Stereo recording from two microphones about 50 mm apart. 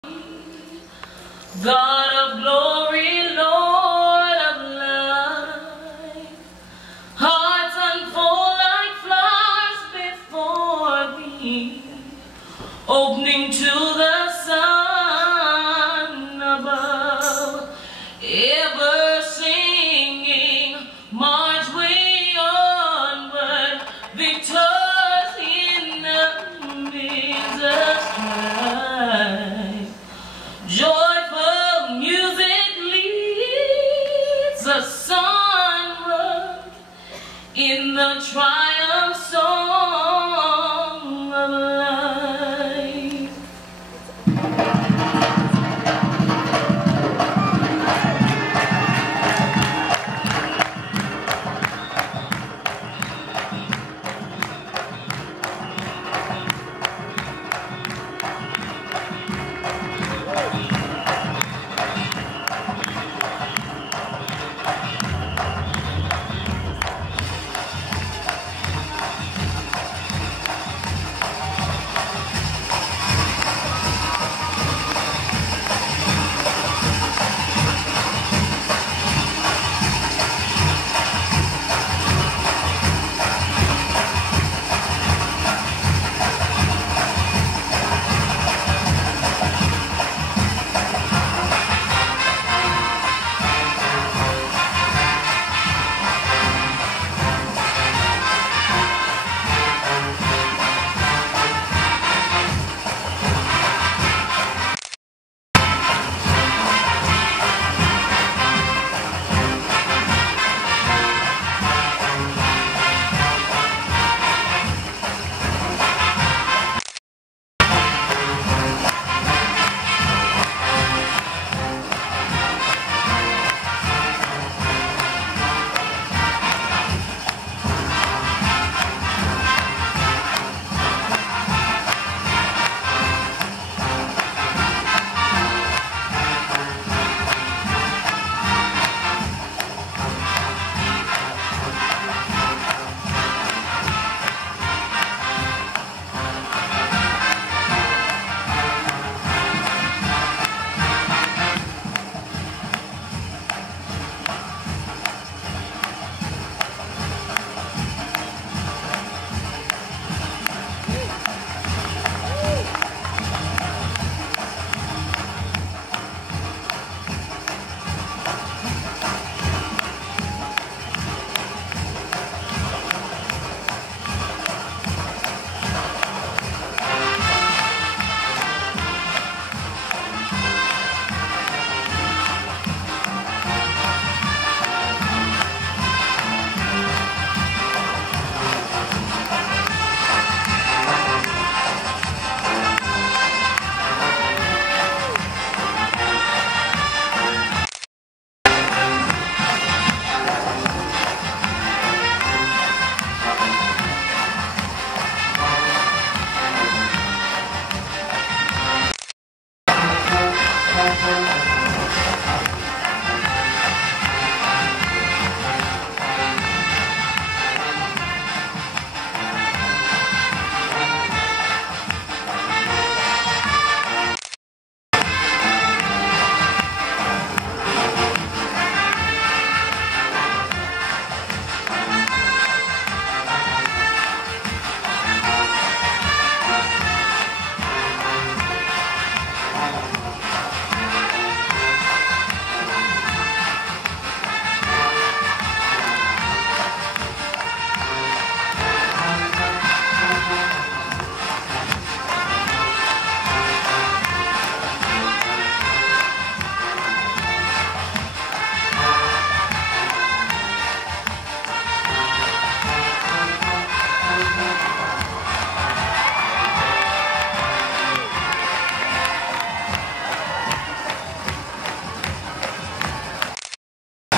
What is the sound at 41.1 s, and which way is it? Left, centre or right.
Music, centre.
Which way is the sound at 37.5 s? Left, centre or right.
Centre.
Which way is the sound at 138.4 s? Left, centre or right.
Left.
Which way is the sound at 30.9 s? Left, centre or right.
Left.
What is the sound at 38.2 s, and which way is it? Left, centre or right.
Female singing, centre.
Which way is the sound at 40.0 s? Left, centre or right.
Centre.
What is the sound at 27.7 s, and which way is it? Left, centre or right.
A capella, left.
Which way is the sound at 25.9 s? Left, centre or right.
Left.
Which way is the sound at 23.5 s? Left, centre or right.
Left.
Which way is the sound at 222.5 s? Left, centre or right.
Centre.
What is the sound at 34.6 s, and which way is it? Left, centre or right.
A capella, left.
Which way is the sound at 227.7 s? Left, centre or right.
Right.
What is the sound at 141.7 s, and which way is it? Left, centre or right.
Music, left.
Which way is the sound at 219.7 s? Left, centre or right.
Right.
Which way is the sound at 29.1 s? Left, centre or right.
Centre.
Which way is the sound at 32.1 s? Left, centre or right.
Left.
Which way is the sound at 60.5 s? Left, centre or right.
Left.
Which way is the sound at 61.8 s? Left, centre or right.
Left.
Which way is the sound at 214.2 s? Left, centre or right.
Right.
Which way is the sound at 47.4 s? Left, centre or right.
Right.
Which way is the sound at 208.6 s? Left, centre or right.
Right.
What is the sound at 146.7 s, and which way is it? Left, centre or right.
Music, left.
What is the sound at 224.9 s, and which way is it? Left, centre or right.
Music, right.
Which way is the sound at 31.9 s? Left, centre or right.
Centre.